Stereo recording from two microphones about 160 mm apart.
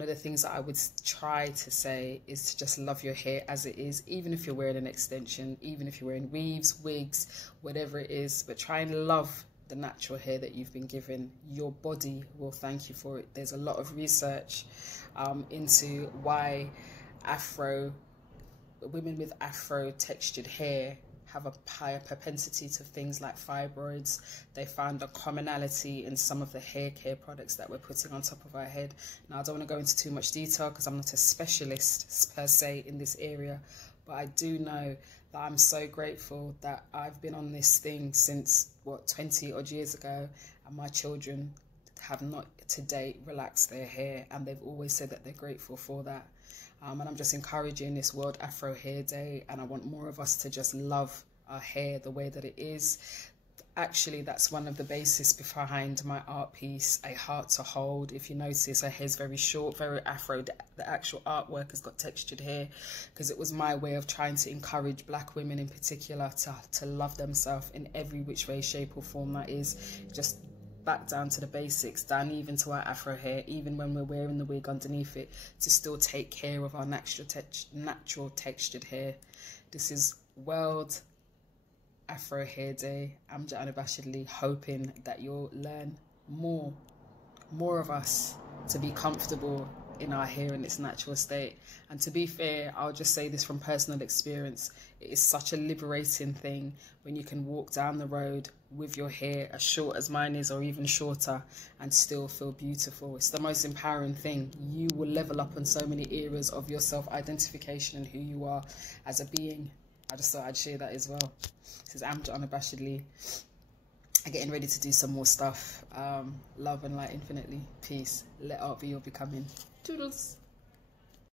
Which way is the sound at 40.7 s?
20° right (ahead or behind).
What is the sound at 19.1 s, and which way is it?
Speech, 15° right (ahead or behind).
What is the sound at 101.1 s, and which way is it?
A woman's voice, 20° right (ahead or behind).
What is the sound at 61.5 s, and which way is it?
Speech, 15° right (ahead or behind).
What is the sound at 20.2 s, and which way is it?
Speech, 20° right (ahead or behind).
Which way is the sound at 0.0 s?
20° right (ahead or behind).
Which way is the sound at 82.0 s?
15° right (ahead or behind).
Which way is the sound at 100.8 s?
15° right (ahead or behind).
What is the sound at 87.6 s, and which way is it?
Speech, 20° right (ahead or behind).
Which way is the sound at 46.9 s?
20° right (ahead or behind).